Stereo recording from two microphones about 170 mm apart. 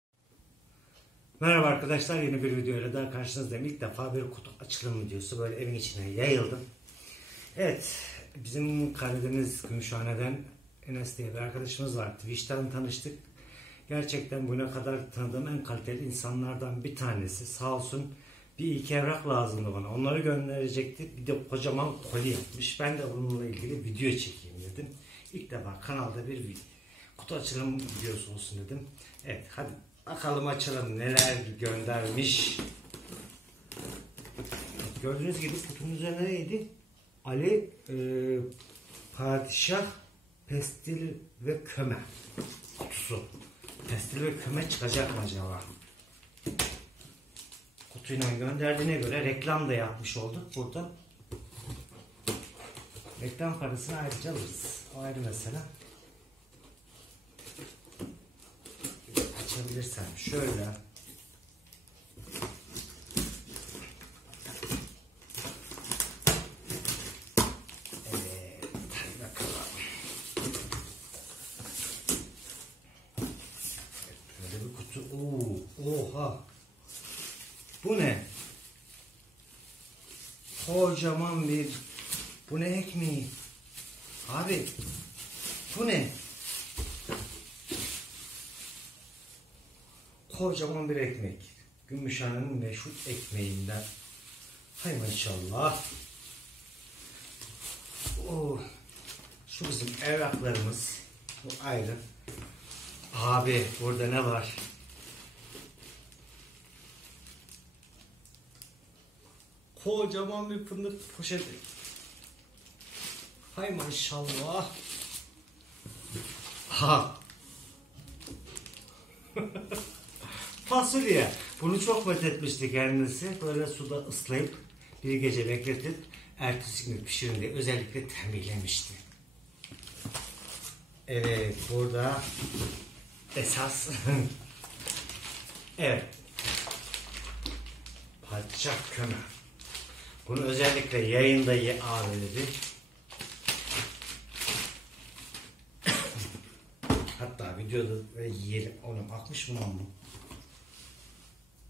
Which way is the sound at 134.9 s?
Centre (ahead or behind).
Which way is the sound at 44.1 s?
15° left (ahead or behind).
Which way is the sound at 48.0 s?
Centre (ahead or behind).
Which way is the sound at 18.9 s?
15° left (ahead or behind).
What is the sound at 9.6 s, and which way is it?
A man's voice, 10° left (ahead or behind).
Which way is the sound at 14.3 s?
15° left (ahead or behind).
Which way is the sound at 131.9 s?
Centre (ahead or behind).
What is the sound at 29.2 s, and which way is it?
Speech, 5° left (ahead or behind).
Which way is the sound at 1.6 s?
15° left (ahead or behind).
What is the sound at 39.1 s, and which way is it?
Speech, 15° left (ahead or behind).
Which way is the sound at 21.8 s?
15° left (ahead or behind).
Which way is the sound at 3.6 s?
15° left (ahead or behind).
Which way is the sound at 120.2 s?
Centre (ahead or behind).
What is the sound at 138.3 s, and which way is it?
A man's voice, centre (ahead or behind).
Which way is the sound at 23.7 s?
5° left (ahead or behind).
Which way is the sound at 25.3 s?
5° left (ahead or behind).